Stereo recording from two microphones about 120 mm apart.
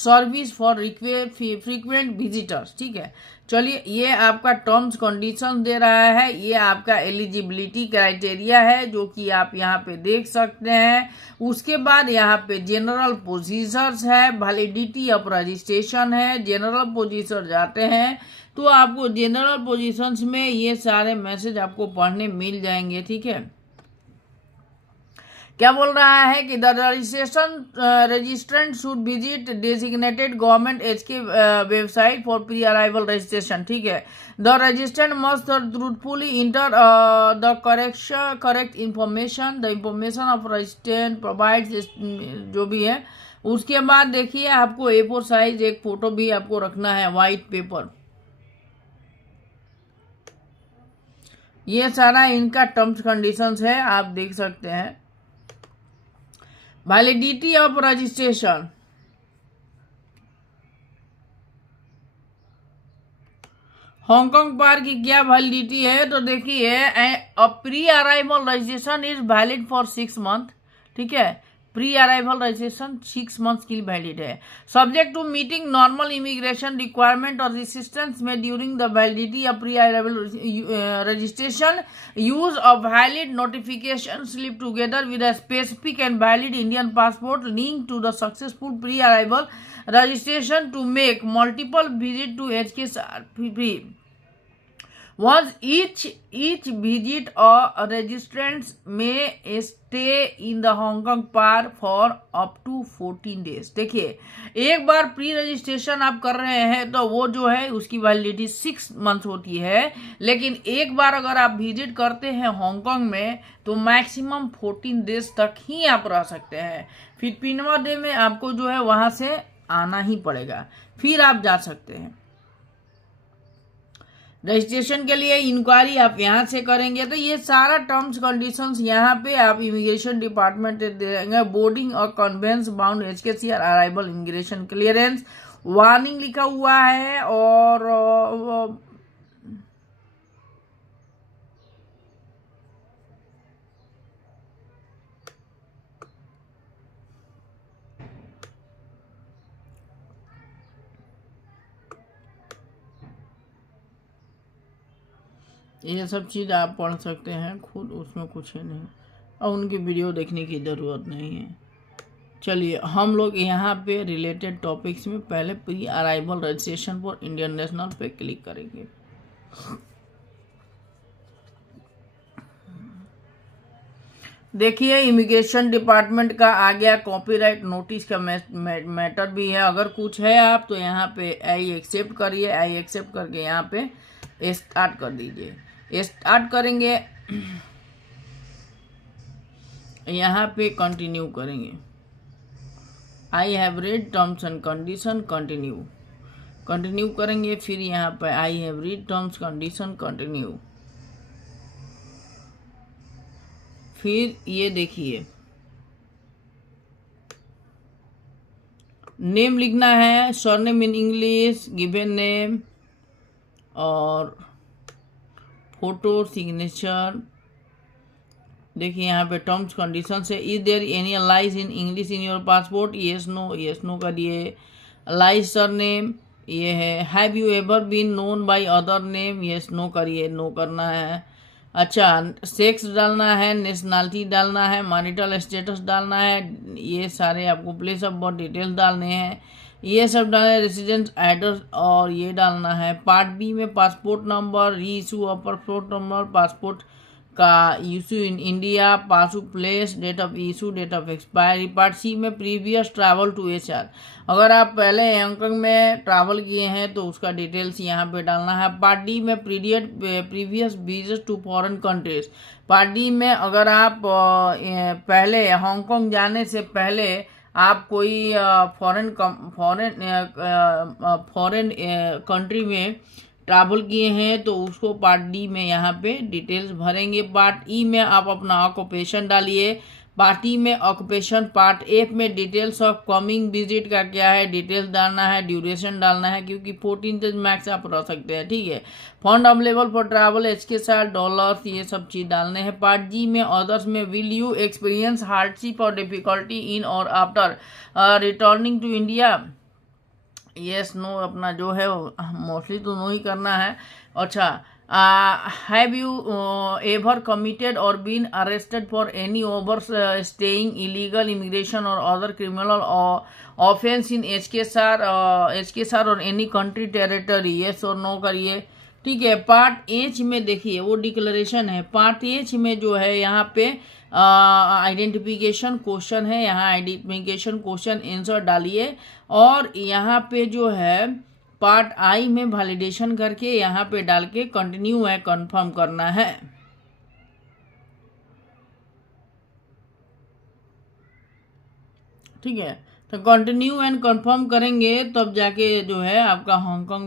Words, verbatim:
Service for frequent visitors, ठीक है। चलिए, ये आपका टर्म्स कंडीशन दे रहा है, ये आपका एलिजिबिलिटी क्राइटेरिया है जो कि आप यहाँ पे देख सकते हैं। उसके बाद यहाँ पे जनरल प्रोसीजर्स है, वैलिडिटी ऑफ रजिस्ट्रेशन है, जनरल प्रोसीजर जाते हैं तो आपको जनरल पोजीशंस में ये सारे मैसेज आपको पढ़ने मिल जाएंगे, ठीक है। क्या बोल रहा है कि the registration registrant should visit designated government H के website for pre arrival registration, ठीक है। The registrant must truthfully enter the correct correct information the information of registrant provides, जो भी है। उसके बाद देखिए आपको ए फोर साइज एक फोटो भी आपको रखना है, वाइट पेपर। ये सारा इनका टर्म्स कंडीशंस है, आप देख सकते हैं। Validity of registration, Hong Kong park की क्या वैलिडिटी है, तो देखिए अ pre arrival registration is valid for six month, ठीक है। Pre arrival registration six months के लिए वैलिड है। Subject to meeting normal immigration requirement और असिस्टेंस में during the validity of pre arrival registration, use of valid notification slip together with a specific and valid Indian passport link to the successful pre arrival registration to make multiple visit to H के free. Once each each visit or registrants may stay in the Hong Kong Park for up to fourteen days। देखिए, एक बार pre registration आप कर रहे हैं तो वो जो है उसकी वैलिडिटी सिक्स मंथ्स होती है, लेकिन एक बार अगर आप विजिट करते हैं हांगकांग में तो मैक्सिमम फोर्टीन डेज तक ही आप रह सकते हैं। फिर फिफ्टीनवां डे में आपको जो है वहां से आना ही पड़ेगा, फिर आप जा सकते हैं। रजिस्ट्रेशन के लिए इंक्वायरी आप यहाँ से करेंगे। तो ये सारा टर्म्स कंडीशंस यहाँ पे आप इमिग्रेशन डिपार्टमेंट दे देंगे। बोर्डिंग और कन्वेंस बाउंड एच के C R arrival immigration clearance warning लिखा हुआ है, और ये सब चीज़ आप पढ़ सकते हैं खुद, उसमें कुछ है नहीं और उनकी वीडियो देखने की ज़रूरत नहीं है। चलिए, हम लोग यहाँ पे रिलेटेड टॉपिक्स में पहले pre arrival registration for Indian national पे क्लिक करेंगे। देखिए, इमिग्रेशन डिपार्टमेंट का आ गया कॉपीराइट नोटिस का मैटर भी है। अगर कुछ है आप तो यहाँ पे आई एक्सेप्ट करिए, आई एक्सेप्ट करके यहाँ पे स्टार्ट कर दीजिए। स्टार्ट करेंगे, यहाँ पे कंटिन्यू करेंगे। I have read terms and condition, continue continue करेंगे। फिर यहाँ पे I have read terms condition, continue. फिर ये देखिए, नेम लिखना है, surname in English, given name, और फोटो, सिग्नेचर। देखिए यहाँ पे टर्म्स कंडीशन से, is there any lies in English in your passport, yes no, yes no करिए। लाइज सरनेम ये है। Have you ever been known by other name, yes no करिए, no करना है। अच्छा, सेक्स डालना है, नेशनलिटी डालना है, मैरिटल स्टेटस डालना है, ये सारे आपको प्लेस ऑफ बर्थ डिटेल्स डालने हैं, ये सब डालना है। रेसिडेंस एड्रेस और ये डालना है। पार्ट बी में पासपोर्ट नंबर, री issue of passport number, passport का issue in India, passport place, date of issue, date of expiry. Part सी में previous travel to H R, अगर आप पहले हैंगकांग में ट्रैवल किए हैं तो उसका डिटेल्स यहाँ पे डालना है। पार्ट डी में period previous visit to foreign countries. Part D में अगर आप पहले हांगकांग जाने से पहले आप कोई फॉरेन फॉरेन फॉरेन कंट्री में ट्रैवल किए हैं तो उसको पार्ट डी में यहाँ पे डिटेल्स भरेंगे। पार्ट ई में आप अपना ऑक्यूपेशन डालिए। पार्ट ई में ऑक्यूपेशन। पार्ट एफ में डिटेल्स ऑफ कमिंग विजिट का क्या है, डिटेल्स डालना है, ड्यूरेशन डालना है, क्योंकि फोर्टीन डेज मैक्स आप रह सकते हैं, ठीक है। Fund available for travel, H के साथ डॉलर्स, ये सब चीज डालने हैं। पार्ट जी में अदर्स में, विल यू एक्सपीरियंस हार्डशिप और डिफिकल्टी इन और after returning to India, yes no अपना जो है मोस्टली तो नो ही करना है। अच्छा, हैव यू एवर कमिटेड और been arrested for any over staying illegal immigration और अदर क्रिमिनल ऑफेंस इन एच के सार एच के सार और एनी कंट्री टेरिटरी, यस और नो करिए, ठीक है। पार्ट एच में देखिए वो डिक्लेरेशन है। पार्ट एच में जो है यहाँ पे आइडेंटिफिकेशन क्वेश्चन है, यहाँ आइडेंटिफिकेशन क्वेश्चन आंसर डालिए। और यहाँ पे जो है पार्ट आई में वैलिडेशन करके यहाँ पे डाल के कंटिन्यू है कंफर्म करना है। ठीक है, तो कंटिन्यू एंड कंफर्म करेंगे तब जाके जो है आपका हांगकांग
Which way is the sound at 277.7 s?
55° left (ahead or behind).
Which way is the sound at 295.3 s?
5° left (ahead or behind).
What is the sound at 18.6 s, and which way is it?
Speech, 50° left (ahead or behind).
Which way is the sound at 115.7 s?
Centre (ahead or behind).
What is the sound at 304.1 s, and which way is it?
Speech, 5° left (ahead or behind).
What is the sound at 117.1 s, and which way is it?
Speech, 15° right (ahead or behind).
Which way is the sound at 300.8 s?
5° left (ahead or behind).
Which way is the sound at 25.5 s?
20° left (ahead or behind).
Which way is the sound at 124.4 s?
40° left (ahead or behind).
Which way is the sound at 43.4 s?
40° left (ahead or behind).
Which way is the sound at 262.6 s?
40° left (ahead or behind).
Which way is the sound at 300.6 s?
5° left (ahead or behind).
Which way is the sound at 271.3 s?
45° left (ahead or behind).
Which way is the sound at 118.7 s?
10° left (ahead or behind).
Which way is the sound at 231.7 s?
50° left (ahead or behind).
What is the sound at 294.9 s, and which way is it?
Speech, 25° left (ahead or behind).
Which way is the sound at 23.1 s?
45° left (ahead or behind).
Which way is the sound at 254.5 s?
35° left (ahead or behind).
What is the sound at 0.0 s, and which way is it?
Speech, 35° left (ahead or behind).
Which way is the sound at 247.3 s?
45° left (ahead or behind).